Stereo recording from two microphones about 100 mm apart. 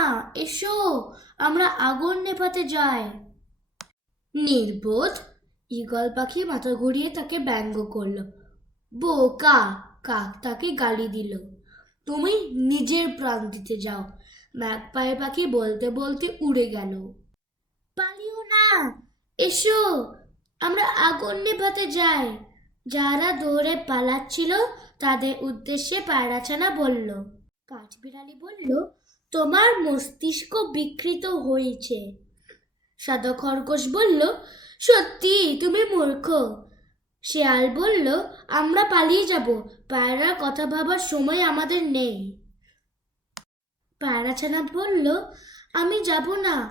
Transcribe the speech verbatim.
এসো আমরা আগুন নেভাতে যাই। নির্বোধ, ঈগল পাখি মাথা ঘুরিয়ে তাকে ব্যঙ্গ করলো। বোকা, কাক তাকে গালি দিল। তুমি নিজের প্রাণ দিতে যাও। ম্যাগপাই পাখি বলতে বলতে উড়ে গেল। পালিও না, এসো আমরা আগুন নেভাতে যাই। যারা দৌড়ে পালাচ্ছিল তাদের উদ্দেশ্যে পায়রাছানা বলল। কাঠবিড়ালি বলল, তোমার মস্তিষ্ক বিকৃত হয়েছে। সাদা খরগোশ বলল, সত্যি তুমি মূর্খ। শেয়াল বলল, আমরা পালিয়ে যাব, পায়রার কথা ভাবার সময় আমাদের নেই। পায়রাছানা বলল, আমি যাব না,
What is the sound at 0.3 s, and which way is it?
A woman's voice, 45° right (ahead or behind).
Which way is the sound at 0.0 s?
40° right (ahead or behind).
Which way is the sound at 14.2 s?
45° right (ahead or behind).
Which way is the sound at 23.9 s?
40° right (ahead or behind).